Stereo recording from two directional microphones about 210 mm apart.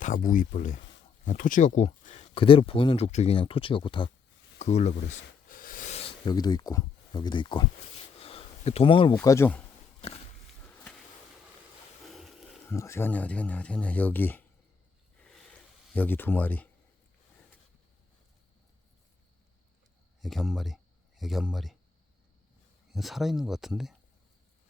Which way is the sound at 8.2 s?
25° left (ahead or behind).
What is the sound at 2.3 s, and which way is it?
Speech, 25° left (ahead or behind).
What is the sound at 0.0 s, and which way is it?
Speech, 40° left (ahead or behind).